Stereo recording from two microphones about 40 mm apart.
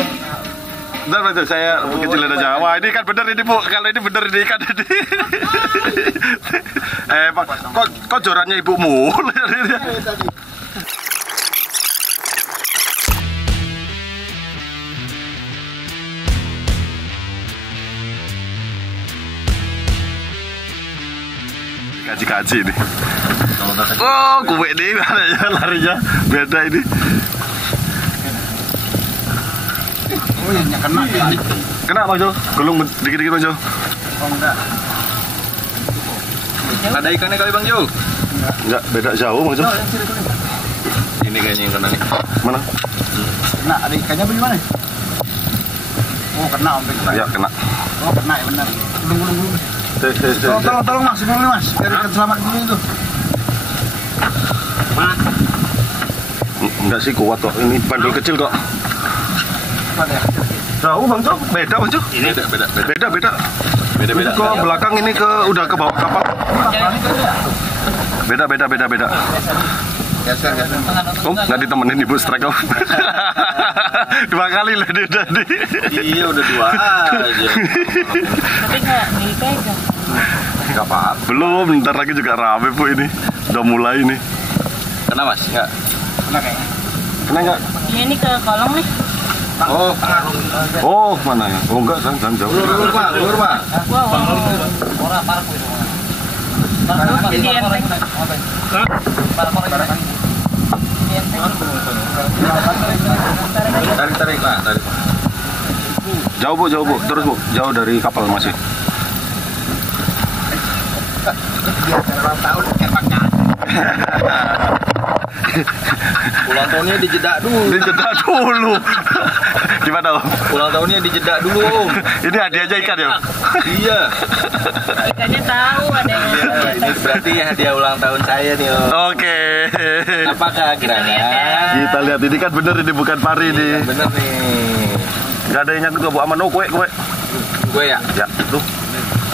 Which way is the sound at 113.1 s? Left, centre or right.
Centre.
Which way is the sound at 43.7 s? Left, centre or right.
Centre.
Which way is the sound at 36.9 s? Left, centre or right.
Left.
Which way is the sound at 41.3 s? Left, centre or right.
Left.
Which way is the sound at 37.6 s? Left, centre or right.
Left.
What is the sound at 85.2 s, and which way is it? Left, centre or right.
Speech, left.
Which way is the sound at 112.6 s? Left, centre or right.
Centre.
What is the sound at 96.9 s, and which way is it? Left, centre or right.
Speech, centre.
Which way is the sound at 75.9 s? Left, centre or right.
Left.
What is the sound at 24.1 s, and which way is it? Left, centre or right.
Speech, centre.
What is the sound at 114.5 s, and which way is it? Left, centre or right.
Speech, centre.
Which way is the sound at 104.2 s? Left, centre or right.
Centre.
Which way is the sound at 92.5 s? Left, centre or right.
Left.